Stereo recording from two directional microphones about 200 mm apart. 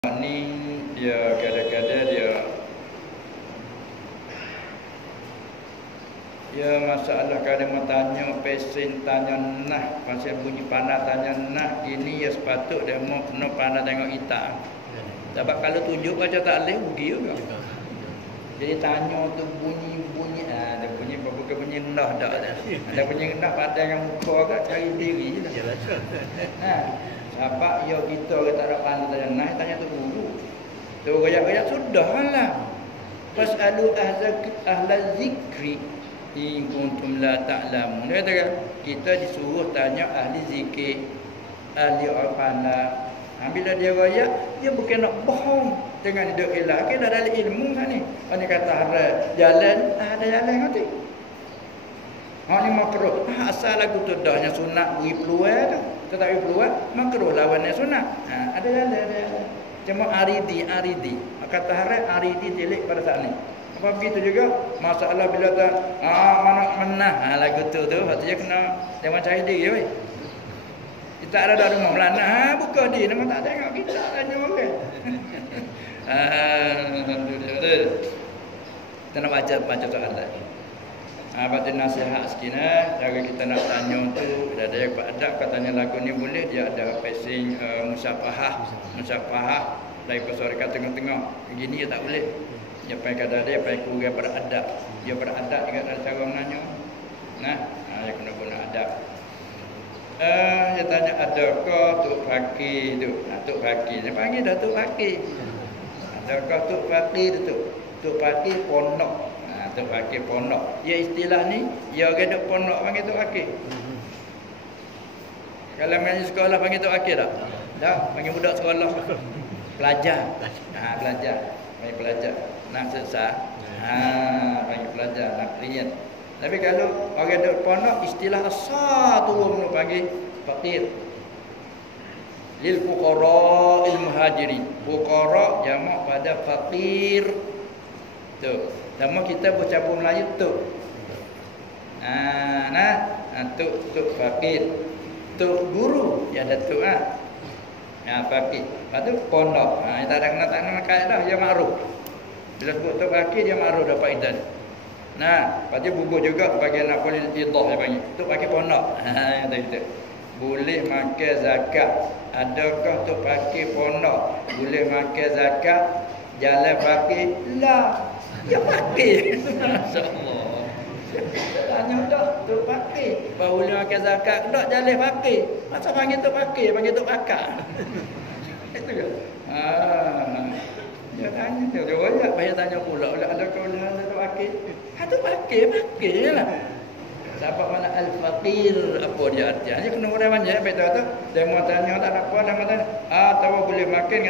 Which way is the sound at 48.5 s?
55° left (ahead or behind).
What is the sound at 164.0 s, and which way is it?
A man's voice, 55° left (ahead or behind).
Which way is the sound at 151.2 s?
55° left (ahead or behind).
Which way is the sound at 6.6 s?
55° left (ahead or behind).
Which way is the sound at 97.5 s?
55° left (ahead or behind).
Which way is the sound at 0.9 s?
55° left (ahead or behind).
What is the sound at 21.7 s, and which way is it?
A man's voice, 55° left (ahead or behind).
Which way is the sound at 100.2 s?
55° left (ahead or behind).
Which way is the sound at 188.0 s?
55° left (ahead or behind).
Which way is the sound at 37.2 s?
55° left (ahead or behind).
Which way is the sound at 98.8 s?
55° left (ahead or behind).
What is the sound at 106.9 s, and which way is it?
Speech, 55° left (ahead or behind).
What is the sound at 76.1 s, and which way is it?
A man's voice, 55° left (ahead or behind).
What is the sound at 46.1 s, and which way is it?
A man's voice, 55° left (ahead or behind).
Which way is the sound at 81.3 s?
55° left (ahead or behind).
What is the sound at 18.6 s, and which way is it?
A man's voice, 55° left (ahead or behind).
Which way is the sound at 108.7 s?
60° left (ahead or behind).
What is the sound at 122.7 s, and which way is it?
A man's voice, 55° left (ahead or behind).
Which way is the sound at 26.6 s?
55° left (ahead or behind).